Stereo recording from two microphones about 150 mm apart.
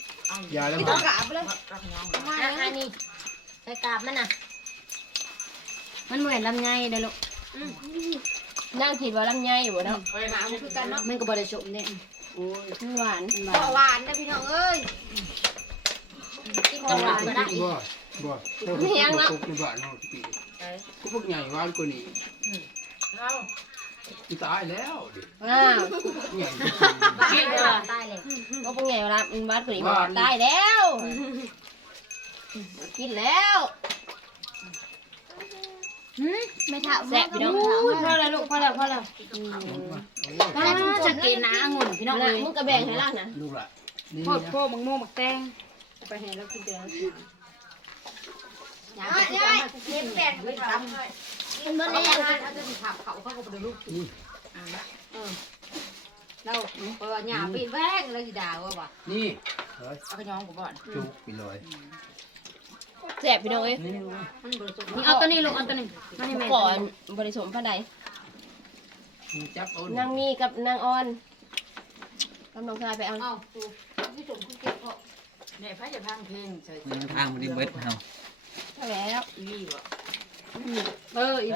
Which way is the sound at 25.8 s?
20° right (ahead or behind).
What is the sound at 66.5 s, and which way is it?
Speech, 40° right (ahead or behind).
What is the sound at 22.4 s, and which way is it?
Speech, 90° left.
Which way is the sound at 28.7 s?
35° right (ahead or behind).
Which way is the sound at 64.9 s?
15° left (ahead or behind).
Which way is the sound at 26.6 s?
15° right (ahead or behind).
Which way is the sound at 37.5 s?
20° right (ahead or behind).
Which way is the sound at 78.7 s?
35° right (ahead or behind).